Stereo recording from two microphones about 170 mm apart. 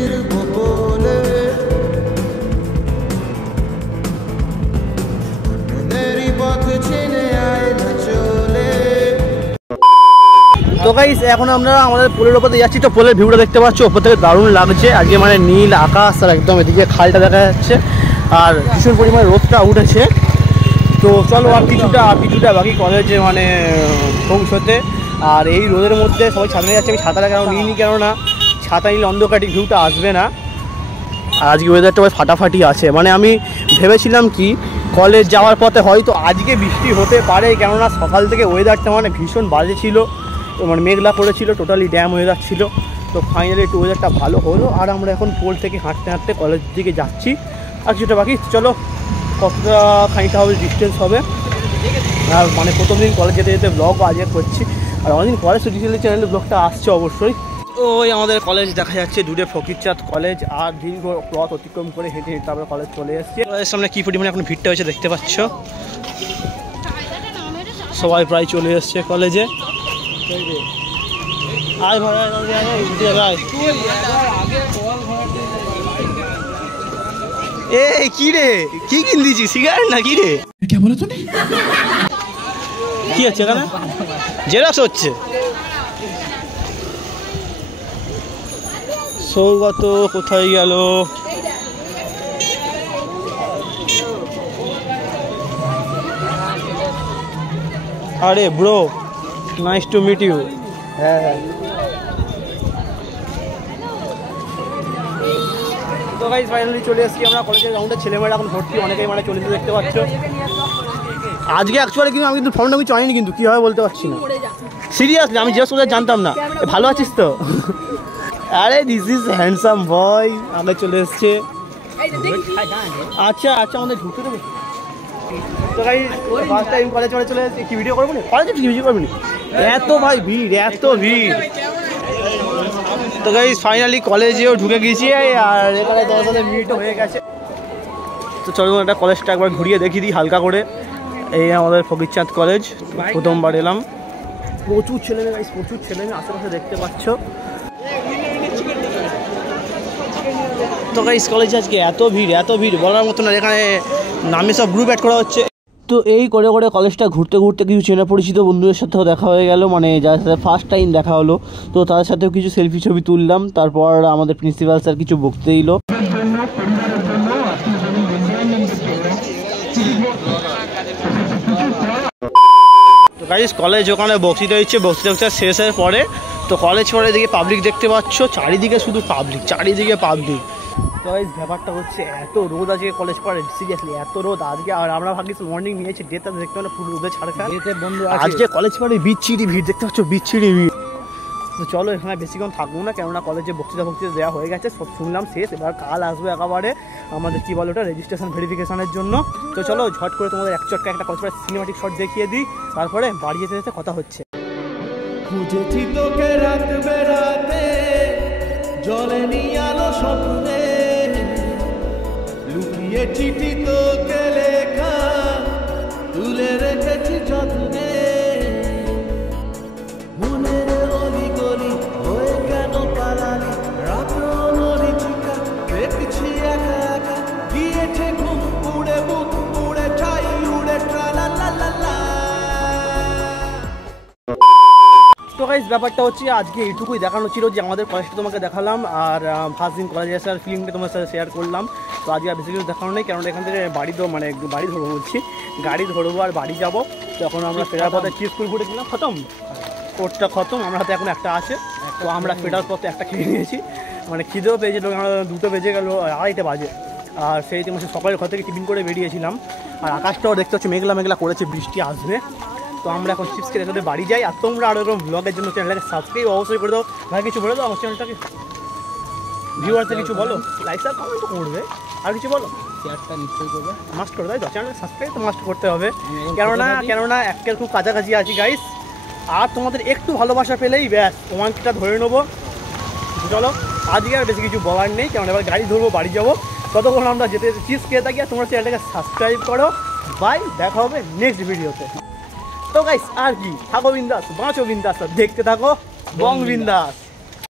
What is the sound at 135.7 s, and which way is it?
Speech, 30° left (ahead or behind).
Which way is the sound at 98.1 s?
20° left (ahead or behind).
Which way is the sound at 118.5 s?
5° left (ahead or behind).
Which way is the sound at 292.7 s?
10° left (ahead or behind).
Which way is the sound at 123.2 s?
40° left (ahead or behind).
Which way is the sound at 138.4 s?
5° left (ahead or behind).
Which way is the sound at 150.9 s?
20° left (ahead or behind).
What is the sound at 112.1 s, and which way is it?
Speech, 20° left (ahead or behind).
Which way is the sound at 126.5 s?
15° left (ahead or behind).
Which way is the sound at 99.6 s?
5° left (ahead or behind).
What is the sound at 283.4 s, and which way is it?
Speech, 15° left (ahead or behind).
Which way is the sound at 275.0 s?
5° left (ahead or behind).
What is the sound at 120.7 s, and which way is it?
Speech, 40° left (ahead or behind).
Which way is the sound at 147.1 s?
15° left (ahead or behind).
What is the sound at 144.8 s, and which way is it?
Speech, 15° left (ahead or behind).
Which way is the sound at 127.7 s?
5° left (ahead or behind).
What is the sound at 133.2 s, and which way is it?
Speech, 15° left (ahead or behind).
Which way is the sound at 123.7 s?
25° left (ahead or behind).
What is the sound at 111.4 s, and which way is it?
Speech, 5° left (ahead or behind).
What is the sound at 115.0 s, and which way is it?
Speech, 10° left (ahead or behind).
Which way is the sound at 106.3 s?
10° left (ahead or behind).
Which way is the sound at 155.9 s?
30° right (ahead or behind).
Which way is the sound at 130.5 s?
20° left (ahead or behind).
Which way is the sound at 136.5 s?
15° left (ahead or behind).